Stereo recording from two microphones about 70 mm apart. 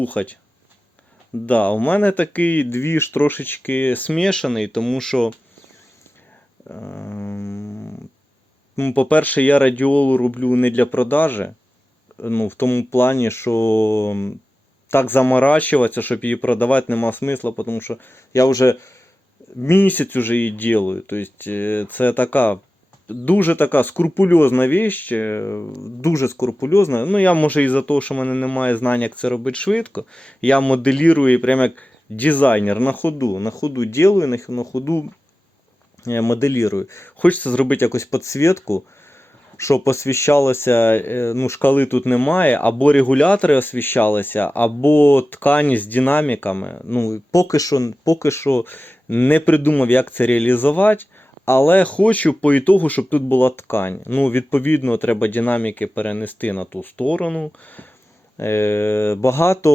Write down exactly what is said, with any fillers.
слухати. Да, у мене такий двіж трошечки смішаний, тому що, е, по-перше, я радіолу роблю не для продажі. Ну, в тому плані, що так заморачуватися, щоб її продавати, нема смисла, тому що я вже місяць уже її делаю. Тобто це така, дуже така скрупульозна віч, дуже скрупульозна. Ну, я, може, із-за того, що в мене немає знань, як це робити швидко, я моделірую прямо як дизайнер на ходу. На ходу делаю, на ходу моделірую. Хочеться зробити якусь підсвітку, щоб освіщалося, ну, шкали тут немає, або регулятори освіщалися, або ткані з динаміками. Ну, поки що, поки що не придумав, як це реалізувати, але хочу по ітогу, щоб тут була ткань. Ну, відповідно, треба динаміки перенести на ту сторону. Е, багато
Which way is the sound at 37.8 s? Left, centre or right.
Left.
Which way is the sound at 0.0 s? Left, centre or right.
Left.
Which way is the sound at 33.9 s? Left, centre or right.
Left.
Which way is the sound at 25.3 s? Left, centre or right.
Left.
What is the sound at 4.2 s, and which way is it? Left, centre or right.
Speech, centre.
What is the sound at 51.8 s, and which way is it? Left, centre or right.
Speech, centre.